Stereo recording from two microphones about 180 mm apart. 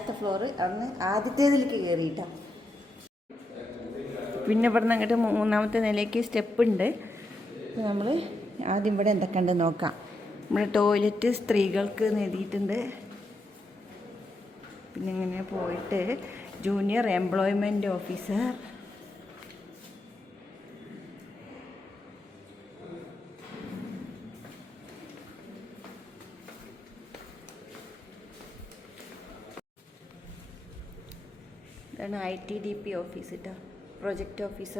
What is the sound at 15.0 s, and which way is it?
A woman's voice, 10° right (ahead or behind).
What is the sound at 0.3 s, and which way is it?
A woman's voice, 25° right (ahead or behind).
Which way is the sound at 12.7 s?
15° right (ahead or behind).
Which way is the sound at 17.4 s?
Centre (ahead or behind).